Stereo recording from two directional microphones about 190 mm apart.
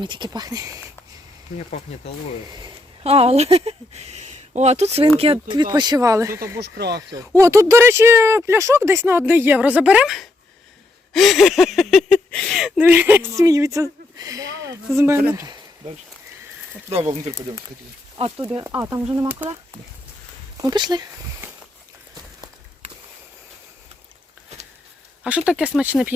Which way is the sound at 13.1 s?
15° right (ahead or behind).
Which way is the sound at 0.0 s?
25° right (ahead or behind).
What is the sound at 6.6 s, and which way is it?
Speech, 60° right (ahead or behind).